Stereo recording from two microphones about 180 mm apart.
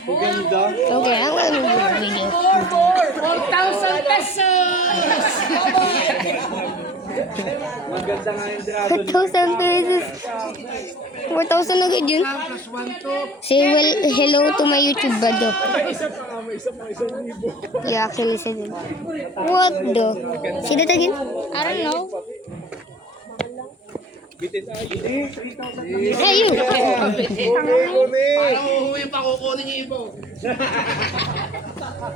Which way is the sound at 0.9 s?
25° left (ahead or behind).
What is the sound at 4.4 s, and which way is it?
Chatter, 40° left (ahead or behind).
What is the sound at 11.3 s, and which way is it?
Speech, 15° left (ahead or behind).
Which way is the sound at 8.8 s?
20° left (ahead or behind).